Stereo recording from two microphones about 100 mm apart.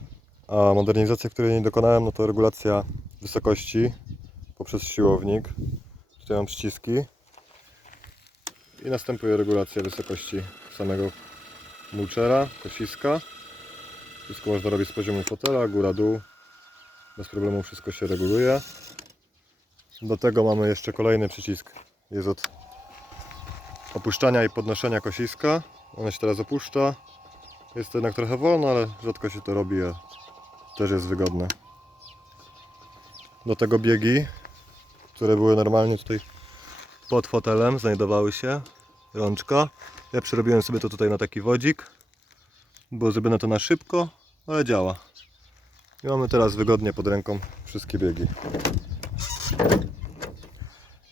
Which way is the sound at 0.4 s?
20° right (ahead or behind).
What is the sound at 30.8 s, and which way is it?
Speech, 30° right (ahead or behind).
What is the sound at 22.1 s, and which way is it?
Speech, 35° right (ahead or behind).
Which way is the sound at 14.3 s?
10° right (ahead or behind).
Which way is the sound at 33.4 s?
60° right (ahead or behind).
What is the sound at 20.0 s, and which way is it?
Speech, 35° right (ahead or behind).